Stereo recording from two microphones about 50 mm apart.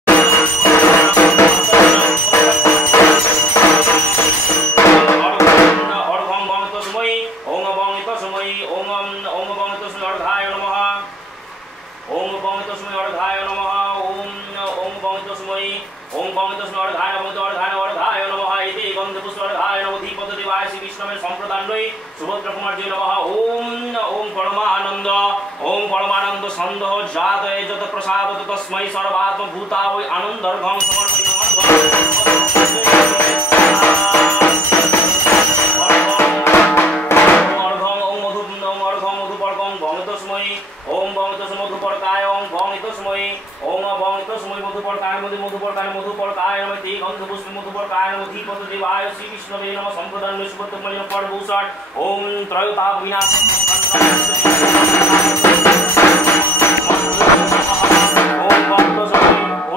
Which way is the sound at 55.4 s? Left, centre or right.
Left.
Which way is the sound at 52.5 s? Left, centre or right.
Left.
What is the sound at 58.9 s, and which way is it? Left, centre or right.
Music, left.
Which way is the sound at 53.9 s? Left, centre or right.
Left.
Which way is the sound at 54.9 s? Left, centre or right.
Left.